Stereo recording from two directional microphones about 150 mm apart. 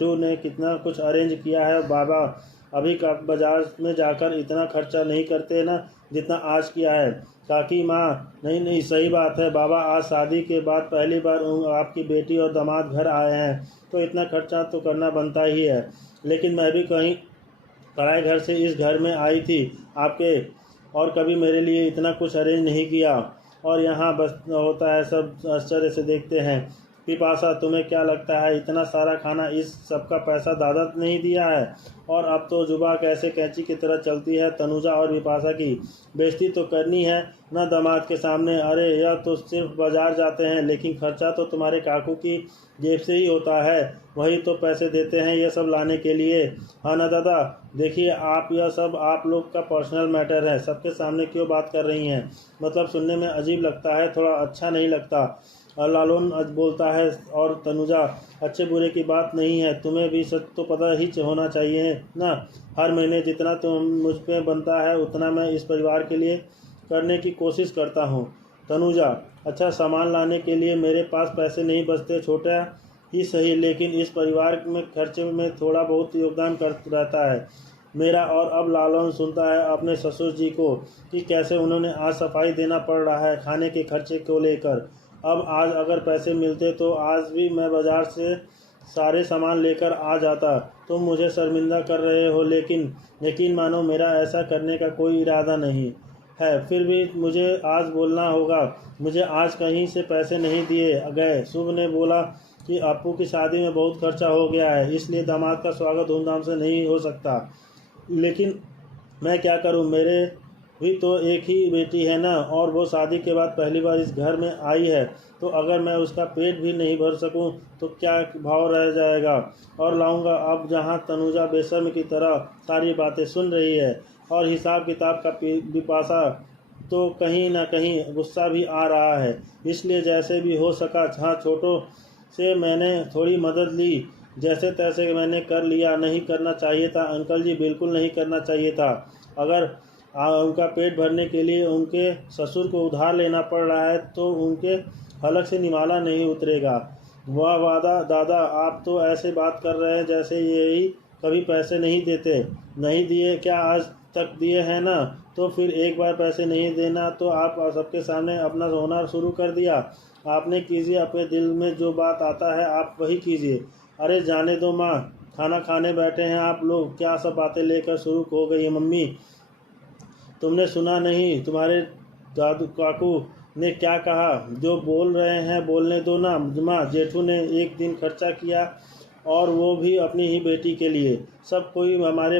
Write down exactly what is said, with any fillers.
ने कितना कुछ अरेंज किया है। बाबा अभी का बाजार में जाकर इतना खर्चा नहीं करते ना जितना आज किया है। काकी माँ नहीं नहीं सही बात है बाबा, आज शादी के बाद पहली बार आपकी बेटी और दामाद घर आए हैं तो इतना खर्चा तो करना बनता ही है। लेकिन मैं भी कहीं पराए घर से इस घर में आई थी आपके, और कभी मेरे लिए इतना कुछ अरेंज नहीं किया, और यहाँ बस होता है सब आश्चर्य से देखते हैं। पिपासा तुम्हें क्या लगता है इतना सारा खाना इस सब का पैसा दादा नहीं दिया है? और अब तो जुबा कैसे कैंची की तरह चलती है। तनुजा और विपाशा की बेइज्जती तो करनी है ना दामाद के सामने। अरे यह तो सिर्फ बाजार जाते हैं, लेकिन खर्चा तो तुम्हारे काकू की जेब से ही होता है, वही तो पैसे देते हैं ये सब लाने के लिए। हाँ ना दादा, देखिए आप यह सब आप लोग का पर्सनल मैटर है, सबके सामने क्यों बात कर रही हैं? मतलब सुनने में अजीब लगता है, थोड़ा अच्छा नहीं लगता। और लालून बोलता है और तनुजा अच्छे बुरे की बात नहीं है, तुम्हें भी सच तो पता ही होना चाहिए ना। हर महीने जितना तुम मुझ पे बनता है उतना मैं इस परिवार के लिए करने की कोशिश करता हूँ। तनुजा अच्छा सामान लाने के लिए मेरे पास पैसे नहीं बचते, छोटा ही सही, लेकिन इस परिवार में खर्चे में थोड़ा बहुत योगदान कर रहता है मेरा। और अब लालून सुनता है अपने ससुर जी को कि कैसे उन्होंने आज सफाई देना पड़ रहा है खाने के खर्चे को लेकर। अब आज अगर पैसे मिलते तो आज भी मैं बाज़ार से सारे सामान लेकर आ जाता। तुम मुझे शर्मिंदा कर रहे हो, लेकिन यकीन मानो मेरा ऐसा करने का कोई इरादा नहीं है। फिर भी मुझे आज बोलना होगा, मुझे आज कहीं से पैसे नहीं दिए गए। शुभ ने बोला कि अप्पू की शादी में बहुत खर्चा हो गया है, इसलिए दामाद का स्वागत धूमधाम से नहीं हो सकता। लेकिन मैं क्या करूं, मेरे भी तो एक ही बेटी है ना, और वो शादी के बाद पहली बार इस घर में आई है, तो अगर मैं उसका पेट भी नहीं भर सकूं तो क्या भाव रह जाएगा। और लाऊंगा अब जहां तनुजा बेशर्म की तरह सारी बातें सुन रही है और हिसाब किताब का पिपासा तो कहीं ना कहीं गुस्सा भी आ रहा है, इसलिए जैसे भी हो सका हाँ छोटों से मैंने थोड़ी मदद ली, जैसे तैसे मैंने कर लिया। नहीं करना चाहिए था अंकल जी, बिल्कुल नहीं करना चाहिए था। अगर आ, उनका पेट भरने के लिए उनके ससुर को उधार लेना पड़ रहा है तो उनके हलक से निवाला नहीं उतरेगा। वाह वादा दादा, आप तो ऐसे बात कर रहे हैं जैसे यही कभी पैसे नहीं देते। नहीं दिए क्या? आज तक दिए हैं ना, तो फिर एक बार पैसे नहीं देना तो आप सबके सामने अपना होना शुरू कर दिया। आपने कीजिए, अपने दिल में जो बात आता है आप वही कीजिए। अरे जाने दो माँ, खाना खाने बैठे हैं आप लोग, क्या सब बातें लेकर शुरू हो गई है। मम्मी तुमने सुना नहीं तुम्हारे दादू काकू ने क्या कहा? जो बोल रहे हैं बोलने दो ना माँ। जेठू ने एक दिन खर्चा किया और वो भी अपनी ही बेटी के लिए। सब कोई हमारे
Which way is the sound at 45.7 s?
30° left (ahead or behind).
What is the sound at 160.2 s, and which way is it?
Speech, 30° left (ahead or behind).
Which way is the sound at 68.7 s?
30° left (ahead or behind).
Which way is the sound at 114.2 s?
30° left (ahead or behind).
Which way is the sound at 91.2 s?
35° left (ahead or behind).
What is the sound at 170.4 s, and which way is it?
Speech, 30° left (ahead or behind).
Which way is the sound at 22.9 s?
30° left (ahead or behind).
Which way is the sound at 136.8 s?
35° left (ahead or behind).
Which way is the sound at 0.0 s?
30° left (ahead or behind).